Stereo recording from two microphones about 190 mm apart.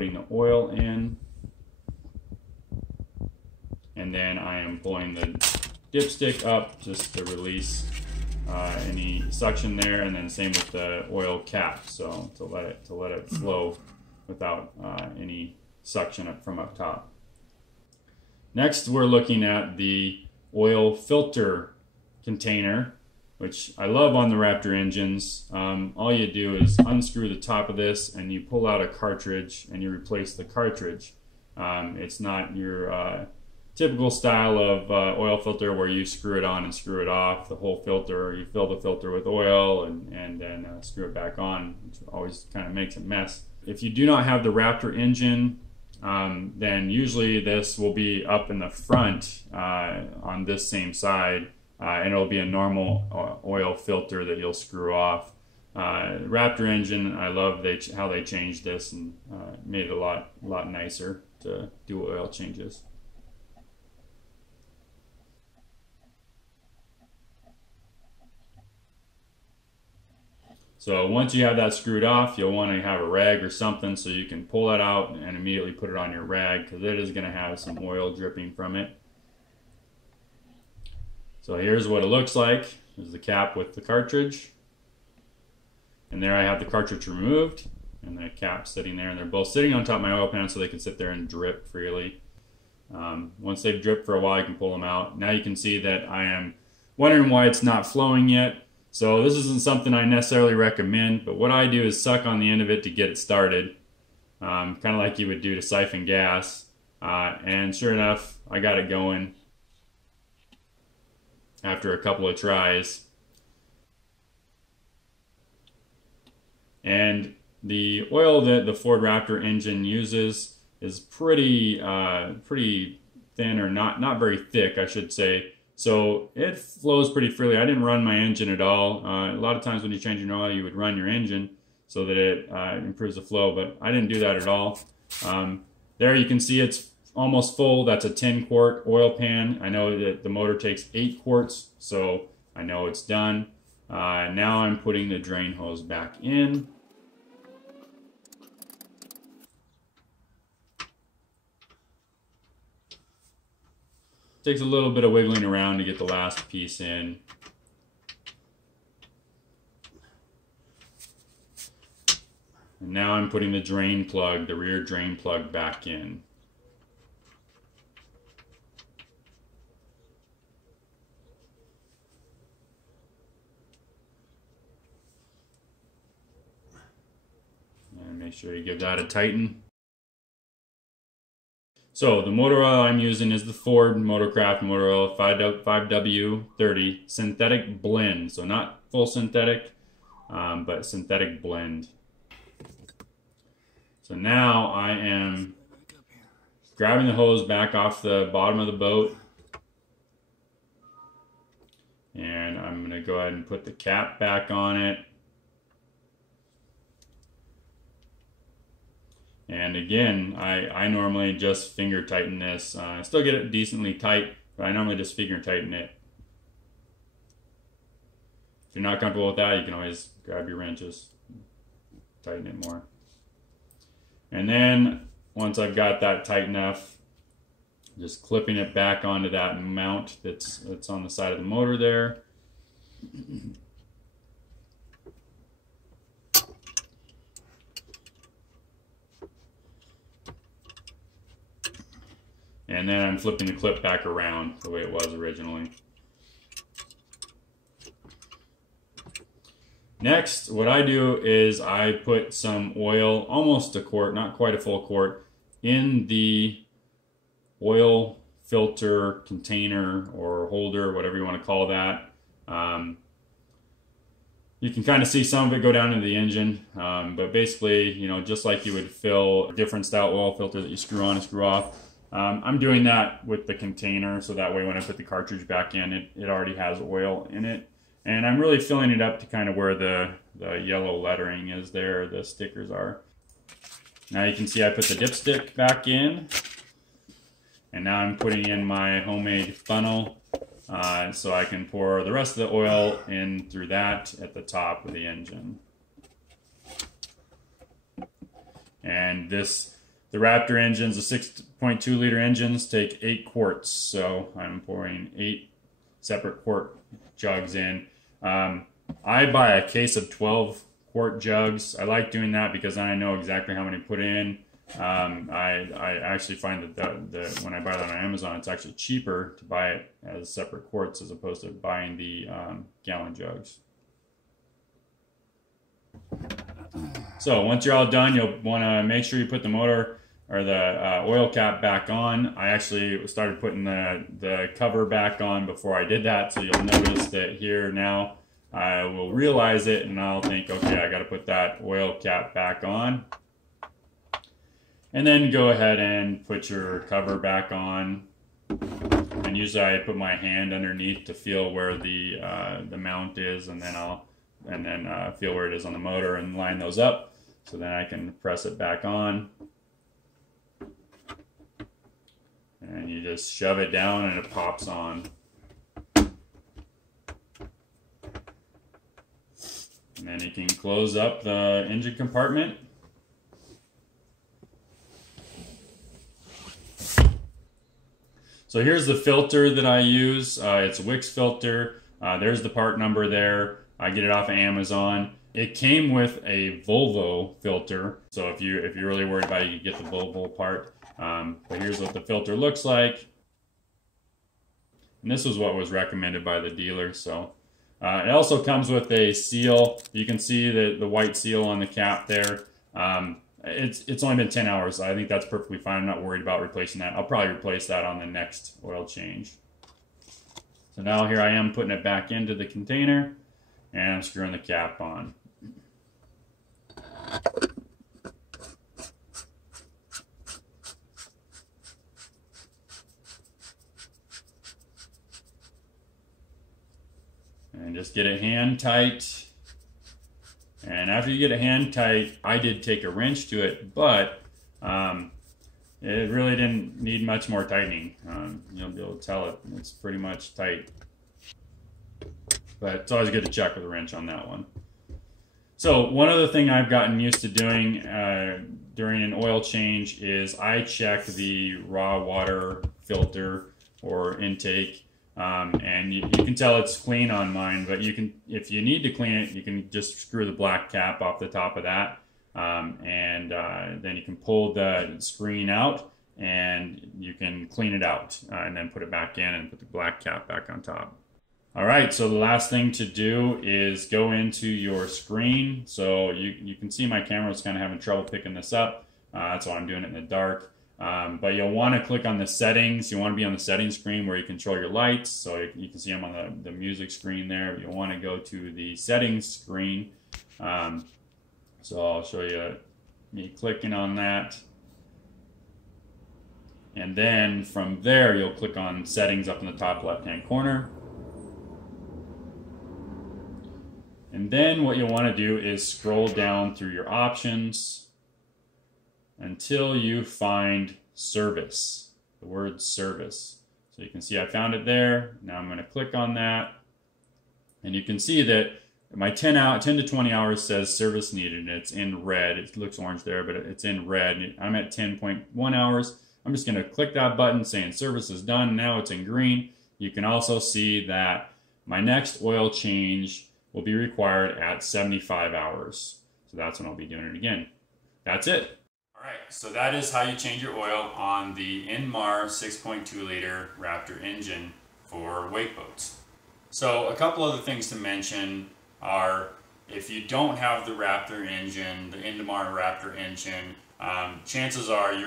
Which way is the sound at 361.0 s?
5° left (ahead or behind).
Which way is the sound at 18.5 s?
25° left (ahead or behind).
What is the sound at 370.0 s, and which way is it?
Speech, 15° left (ahead or behind).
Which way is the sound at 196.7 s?
25° left (ahead or behind).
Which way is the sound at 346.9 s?
20° left (ahead or behind).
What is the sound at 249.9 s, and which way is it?
Speech, 25° left (ahead or behind).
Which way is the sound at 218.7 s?
25° left (ahead or behind).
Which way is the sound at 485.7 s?
20° left (ahead or behind).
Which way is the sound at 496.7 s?
15° left (ahead or behind).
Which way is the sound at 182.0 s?
25° left (ahead or behind).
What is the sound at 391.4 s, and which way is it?
Speech, 5° left (ahead or behind).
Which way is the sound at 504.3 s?
20° left (ahead or behind).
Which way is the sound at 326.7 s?
Centre (ahead or behind).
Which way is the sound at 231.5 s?
25° left (ahead or behind).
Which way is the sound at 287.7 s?
20° left (ahead or behind).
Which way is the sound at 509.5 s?
20° left (ahead or behind).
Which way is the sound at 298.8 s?
20° left (ahead or behind).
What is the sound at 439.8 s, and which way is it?
Speech, 20° left (ahead or behind).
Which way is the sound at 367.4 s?
10° left (ahead or behind).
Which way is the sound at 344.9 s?
20° left (ahead or behind).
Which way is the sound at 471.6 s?
15° left (ahead or behind).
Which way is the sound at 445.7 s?
20° left (ahead or behind).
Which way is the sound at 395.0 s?
20° left (ahead or behind).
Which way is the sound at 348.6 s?
5° left (ahead or behind).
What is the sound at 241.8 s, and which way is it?
Tick-tock, 20° left (ahead or behind).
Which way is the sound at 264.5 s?
20° left (ahead or behind).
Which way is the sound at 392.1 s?
20° left (ahead or behind).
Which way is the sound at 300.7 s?
15° left (ahead or behind).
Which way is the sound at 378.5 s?
20° left (ahead or behind).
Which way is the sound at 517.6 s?
20° left (ahead or behind).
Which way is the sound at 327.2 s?
20° left (ahead or behind).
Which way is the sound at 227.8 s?
30° left (ahead or behind).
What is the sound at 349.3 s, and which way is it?
Speech, 20° left (ahead or behind).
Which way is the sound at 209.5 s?
25° left (ahead or behind).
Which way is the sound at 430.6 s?
20° left (ahead or behind).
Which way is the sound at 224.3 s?
25° left (ahead or behind).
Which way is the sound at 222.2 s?
25° left (ahead or behind).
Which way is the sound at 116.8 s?
20° left (ahead or behind).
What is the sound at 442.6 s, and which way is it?
Speech, 15° left (ahead or behind).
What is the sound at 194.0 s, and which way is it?
Speech, 20° left (ahead or behind).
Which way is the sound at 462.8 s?
20° left (ahead or behind).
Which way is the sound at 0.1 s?
25° left (ahead or behind).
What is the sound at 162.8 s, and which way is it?
Speech, 20° left (ahead or behind).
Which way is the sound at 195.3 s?
10° left (ahead or behind).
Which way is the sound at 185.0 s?
20° left (ahead or behind).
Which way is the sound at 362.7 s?
15° left (ahead or behind).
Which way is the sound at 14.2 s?
25° left (ahead or behind).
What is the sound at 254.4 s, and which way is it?
Speech, 20° left (ahead or behind).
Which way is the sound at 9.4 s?
25° left (ahead or behind).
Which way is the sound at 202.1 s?
25° left (ahead or behind).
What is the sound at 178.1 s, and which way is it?
Speech, 25° left (ahead or behind).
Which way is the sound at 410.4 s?
20° left (ahead or behind).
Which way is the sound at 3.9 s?
25° left (ahead or behind).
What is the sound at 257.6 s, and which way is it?
Speech, 25° left (ahead or behind).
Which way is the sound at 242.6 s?
25° left (ahead or behind).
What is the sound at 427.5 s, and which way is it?
Speech, 20° left (ahead or behind).